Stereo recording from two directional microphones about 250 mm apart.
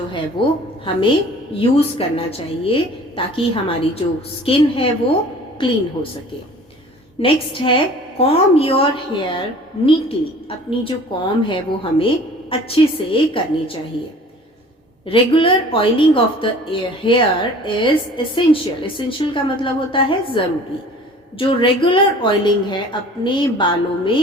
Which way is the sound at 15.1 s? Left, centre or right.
Left.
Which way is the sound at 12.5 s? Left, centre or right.
Left.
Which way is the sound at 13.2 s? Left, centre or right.
Centre.